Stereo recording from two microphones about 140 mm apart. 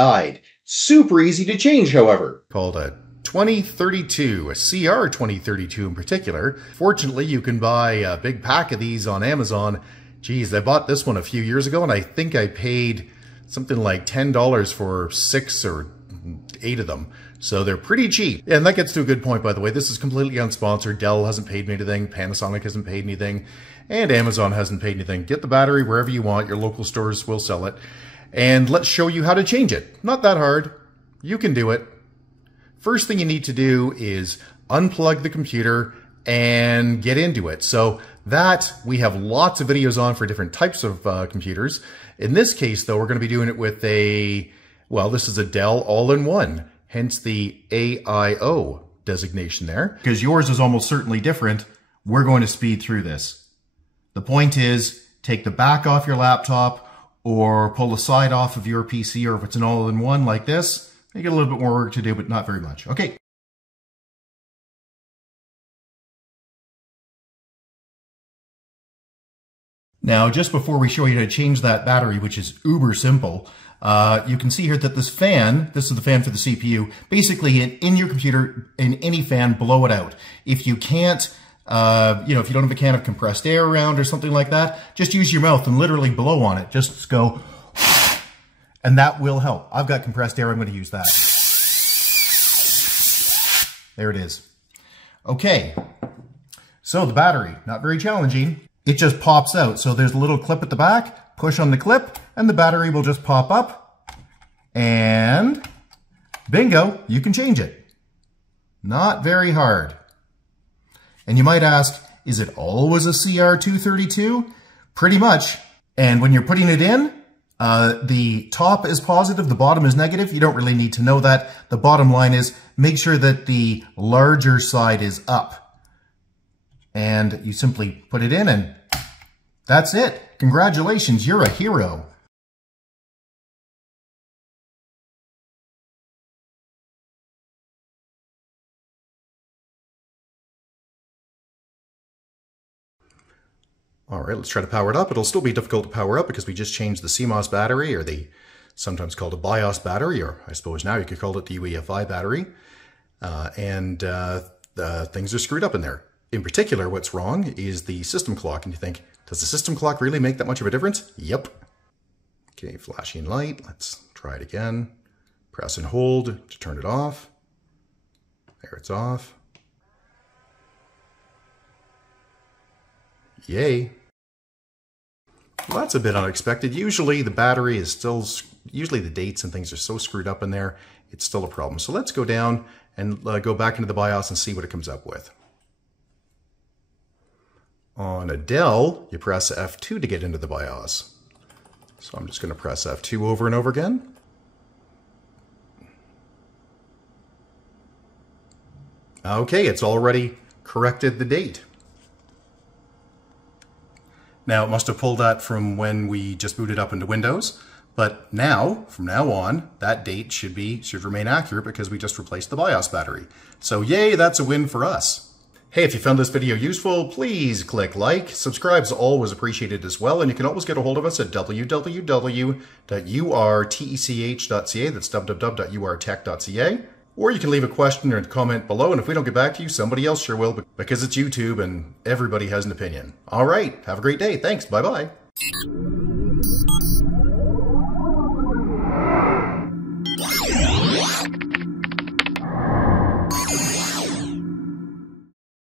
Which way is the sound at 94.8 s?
45° left (ahead or behind).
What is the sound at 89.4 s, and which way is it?
Speech, 15° left (ahead or behind).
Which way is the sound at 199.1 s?
5° left (ahead or behind).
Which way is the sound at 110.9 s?
30° left (ahead or behind).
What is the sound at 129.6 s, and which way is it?
Speech, 25° left (ahead or behind).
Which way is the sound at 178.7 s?
Centre (ahead or behind).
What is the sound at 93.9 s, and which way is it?
Speech, 20° left (ahead or behind).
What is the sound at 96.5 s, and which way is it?
Speech, 20° left (ahead or behind).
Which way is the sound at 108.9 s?
30° left (ahead or behind).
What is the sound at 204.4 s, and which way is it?
Speech, centre (ahead or behind).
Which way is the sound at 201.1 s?
Centre (ahead or behind).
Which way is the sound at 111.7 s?
30° left (ahead or behind).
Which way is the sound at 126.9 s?
30° left (ahead or behind).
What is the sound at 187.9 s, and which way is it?
Speech, 5° right (ahead or behind).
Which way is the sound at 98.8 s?
30° left (ahead or behind).